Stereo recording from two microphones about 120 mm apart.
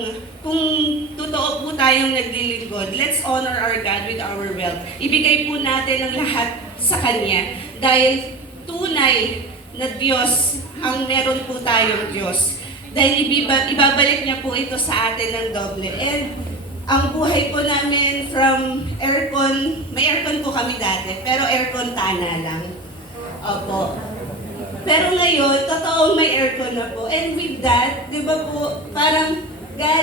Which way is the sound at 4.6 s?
50° left (ahead or behind).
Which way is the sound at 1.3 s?
45° left (ahead or behind).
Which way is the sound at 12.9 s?
45° left (ahead or behind).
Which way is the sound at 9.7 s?
45° left (ahead or behind).